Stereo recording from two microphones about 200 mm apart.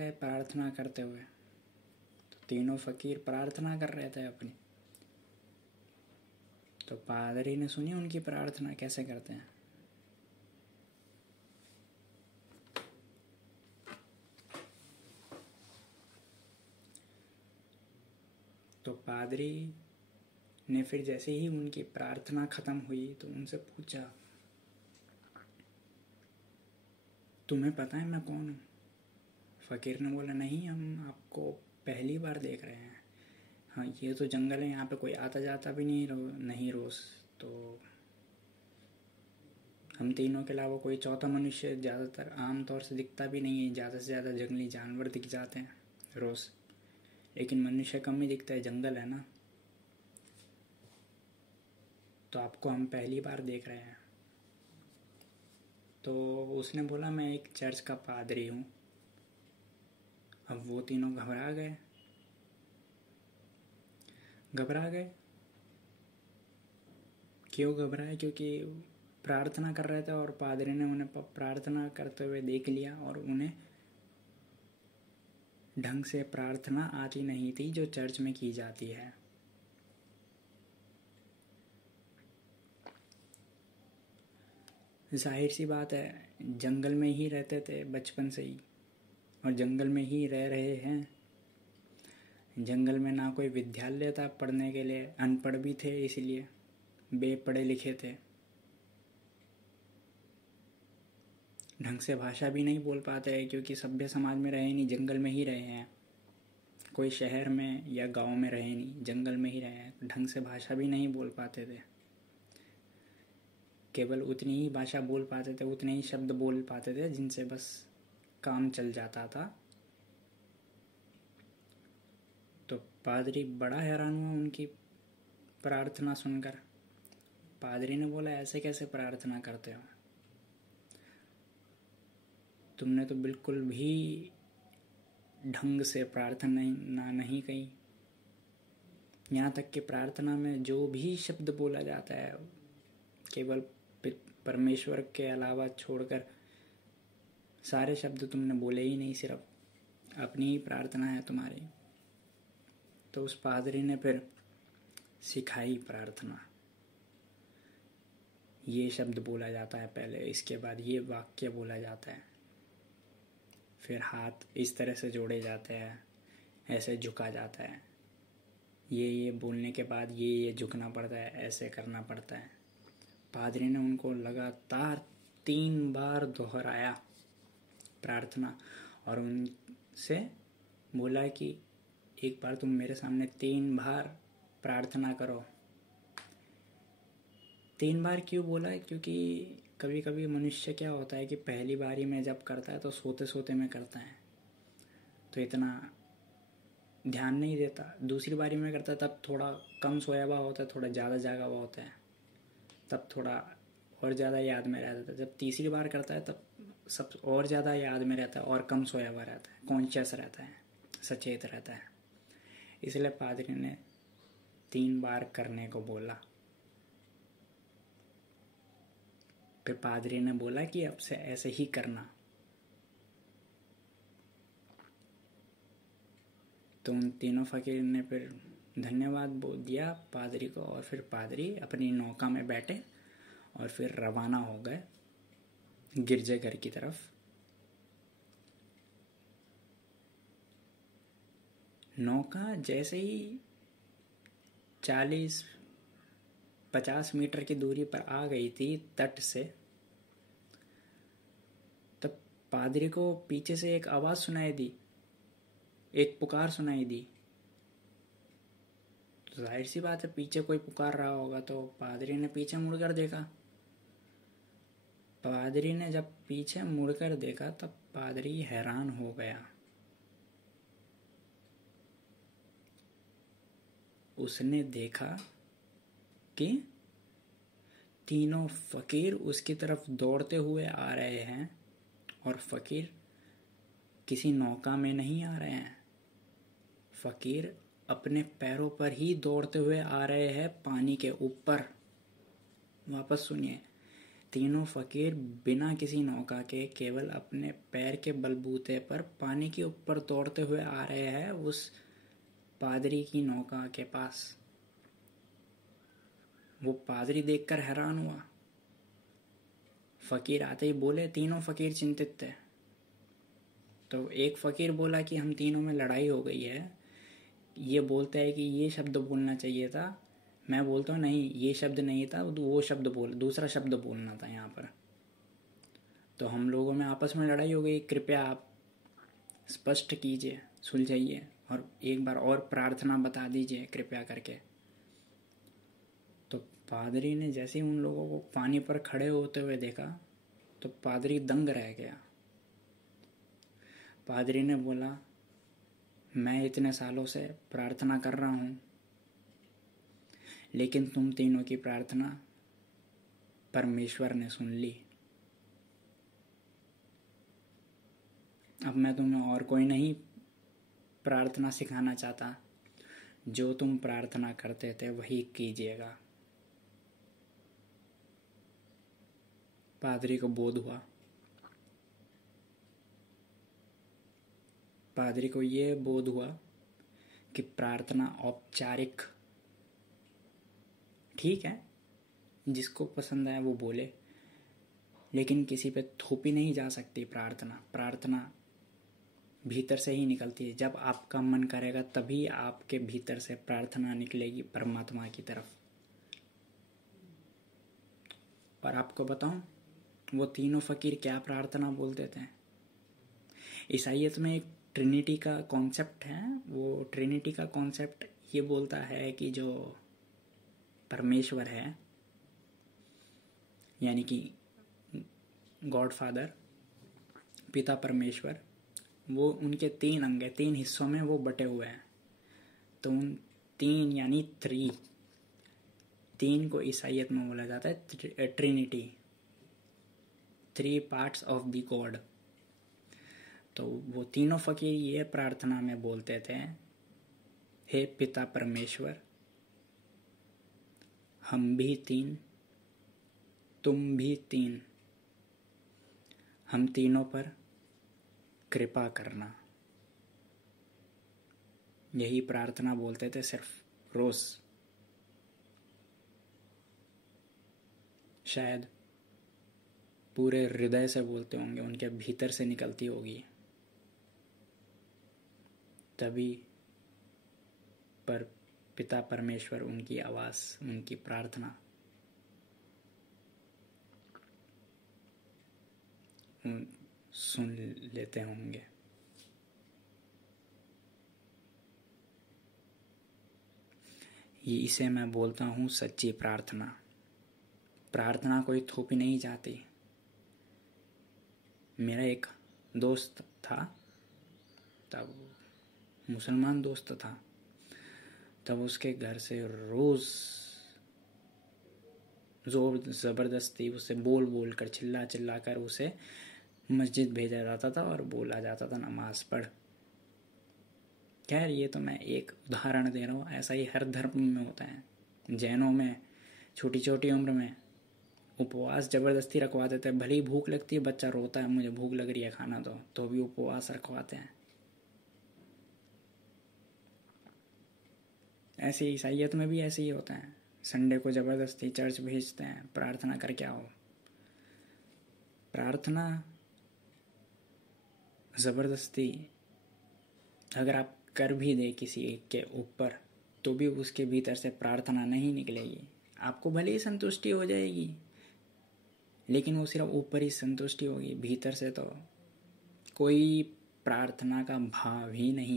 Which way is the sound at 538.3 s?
65° right (ahead or behind).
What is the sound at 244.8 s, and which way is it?
Speech, 65° right (ahead or behind).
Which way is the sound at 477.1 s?
60° right (ahead or behind).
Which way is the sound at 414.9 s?
65° right (ahead or behind).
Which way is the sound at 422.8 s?
65° right (ahead or behind).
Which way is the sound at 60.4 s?
65° right (ahead or behind).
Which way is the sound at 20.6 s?
65° right (ahead or behind).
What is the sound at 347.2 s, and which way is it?
Speech, 65° right (ahead or behind).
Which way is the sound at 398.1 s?
65° right (ahead or behind).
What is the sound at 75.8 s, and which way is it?
Speech, 65° right (ahead or behind).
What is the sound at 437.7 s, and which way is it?
Speech, 65° right (ahead or behind).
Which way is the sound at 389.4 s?
65° right (ahead or behind).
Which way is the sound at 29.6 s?
65° right (ahead or behind).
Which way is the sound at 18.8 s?
65° right (ahead or behind).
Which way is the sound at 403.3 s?
65° right (ahead or behind).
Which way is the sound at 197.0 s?
65° right (ahead or behind).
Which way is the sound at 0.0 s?
65° right (ahead or behind).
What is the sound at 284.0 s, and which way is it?
Speech, 65° right (ahead or behind).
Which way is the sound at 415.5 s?
65° right (ahead or behind).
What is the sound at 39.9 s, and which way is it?
Speech, 65° right (ahead or behind).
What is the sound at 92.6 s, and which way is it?
Speech, 65° right (ahead or behind).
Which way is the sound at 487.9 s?
65° right (ahead or behind).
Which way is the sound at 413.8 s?
65° right (ahead or behind).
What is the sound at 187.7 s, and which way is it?
Speech, 65° right (ahead or behind).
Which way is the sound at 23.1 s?
65° right (ahead or behind).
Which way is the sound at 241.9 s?
65° right (ahead or behind).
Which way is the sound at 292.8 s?
65° right (ahead or behind).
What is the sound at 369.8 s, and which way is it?
Speech, 65° right (ahead or behind).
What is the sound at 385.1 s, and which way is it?
Speech, 65° right (ahead or behind).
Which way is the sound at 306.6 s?
65° right (ahead or behind).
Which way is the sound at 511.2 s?
65° right (ahead or behind).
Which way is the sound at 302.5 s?
65° right (ahead or behind).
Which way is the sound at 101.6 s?
65° right (ahead or behind).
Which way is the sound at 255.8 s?
65° right (ahead or behind).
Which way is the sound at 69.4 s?
65° right (ahead or behind).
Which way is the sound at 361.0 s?
65° right (ahead or behind).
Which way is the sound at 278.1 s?
65° right (ahead or behind).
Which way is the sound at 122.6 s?
65° right (ahead or behind).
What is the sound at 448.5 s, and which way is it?
Speech, 65° right (ahead or behind).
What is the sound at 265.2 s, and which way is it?
Speech, 65° right (ahead or behind).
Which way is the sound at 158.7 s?
65° right (ahead or behind).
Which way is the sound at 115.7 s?
65° right (ahead or behind).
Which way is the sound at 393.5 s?
65° right (ahead or behind).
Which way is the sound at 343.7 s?
65° right (ahead or behind).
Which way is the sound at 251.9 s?
65° right (ahead or behind).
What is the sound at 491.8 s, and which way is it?
Speech, 65° right (ahead or behind).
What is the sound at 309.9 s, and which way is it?
Speech, 65° right (ahead or behind).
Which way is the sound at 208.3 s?
65° right (ahead or behind).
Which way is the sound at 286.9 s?
65° right (ahead or behind).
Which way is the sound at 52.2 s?
65° right (ahead or behind).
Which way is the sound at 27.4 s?
65° right (ahead or behind).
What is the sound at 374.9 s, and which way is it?
Speech, 65° right (ahead or behind).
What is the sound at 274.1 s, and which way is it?
Speech, 65° right (ahead or behind).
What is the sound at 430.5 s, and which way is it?
Speech, 65° right (ahead or behind).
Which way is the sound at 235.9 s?
65° right (ahead or behind).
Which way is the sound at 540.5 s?
65° right (ahead or behind).